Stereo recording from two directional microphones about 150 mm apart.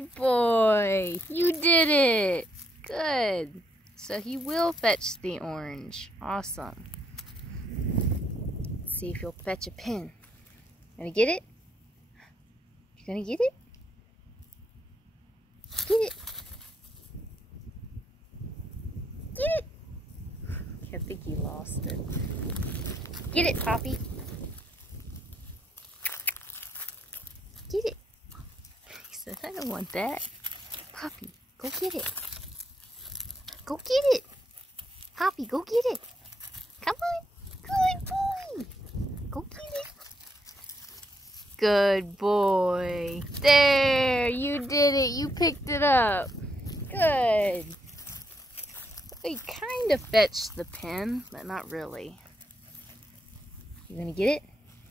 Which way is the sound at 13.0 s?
5° left (ahead or behind).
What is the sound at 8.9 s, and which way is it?
Speech, 10° left (ahead or behind).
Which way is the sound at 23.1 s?
5° left (ahead or behind).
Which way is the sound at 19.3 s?
10° left (ahead or behind).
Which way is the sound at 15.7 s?
Centre (ahead or behind).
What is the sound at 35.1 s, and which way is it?
Speech, centre (ahead or behind).